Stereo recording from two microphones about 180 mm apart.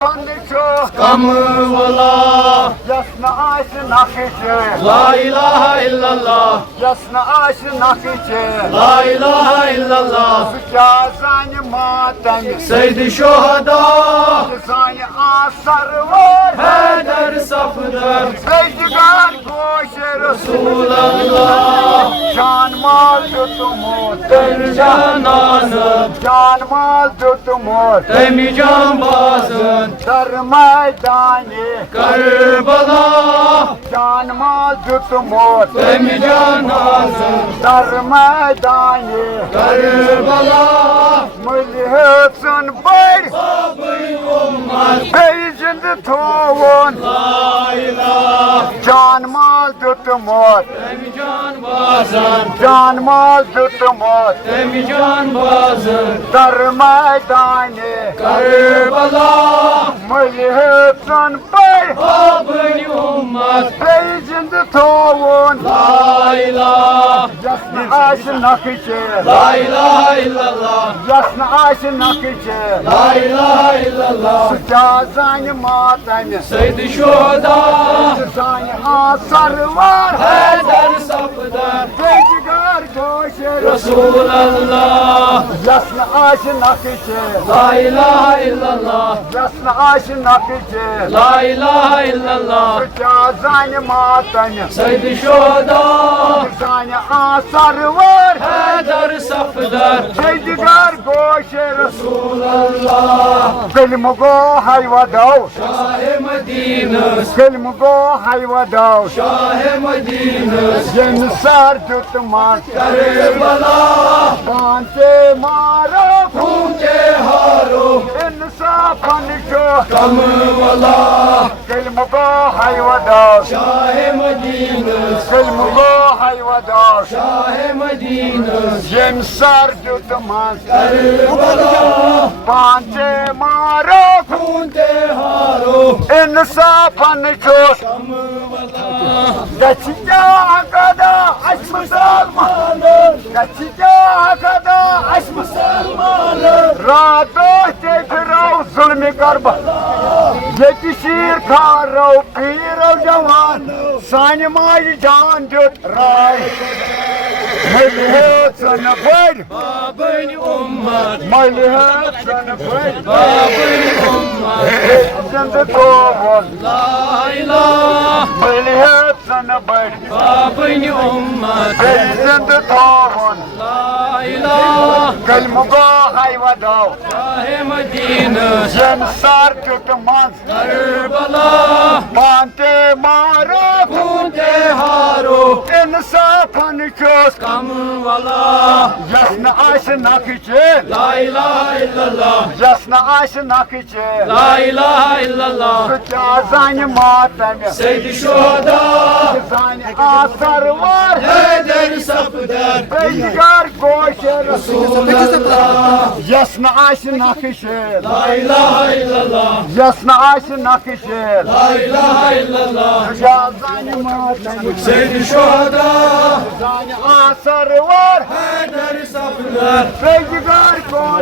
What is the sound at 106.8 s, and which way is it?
Speech, 5° left (ahead or behind).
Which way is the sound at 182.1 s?
45° right (ahead or behind).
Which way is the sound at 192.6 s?
30° right (ahead or behind).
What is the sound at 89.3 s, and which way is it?
Speech, 15° left (ahead or behind).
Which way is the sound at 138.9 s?
60° left (ahead or behind).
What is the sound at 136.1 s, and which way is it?
A man's voice, 15° left (ahead or behind).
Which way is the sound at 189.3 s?
55° right (ahead or behind).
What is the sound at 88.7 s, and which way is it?
Chant, centre (ahead or behind).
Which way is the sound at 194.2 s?
Centre (ahead or behind).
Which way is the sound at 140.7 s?
10° left (ahead or behind).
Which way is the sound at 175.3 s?
25° right (ahead or behind).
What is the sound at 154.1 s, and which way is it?
A man's voice, 45° right (ahead or behind).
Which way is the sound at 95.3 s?
5° left (ahead or behind).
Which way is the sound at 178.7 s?
25° right (ahead or behind).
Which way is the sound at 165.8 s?
25° right (ahead or behind).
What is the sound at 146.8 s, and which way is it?
A man's voice, 10° left (ahead or behind).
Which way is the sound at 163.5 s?
5° right (ahead or behind).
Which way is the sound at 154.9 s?
55° right (ahead or behind).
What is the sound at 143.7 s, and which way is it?
A man's voice, 10° left (ahead or behind).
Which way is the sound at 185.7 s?
60° right (ahead or behind).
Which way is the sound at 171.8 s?
20° right (ahead or behind).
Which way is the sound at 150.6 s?
5° left (ahead or behind).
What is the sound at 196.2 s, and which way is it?
Speech, 20° right (ahead or behind).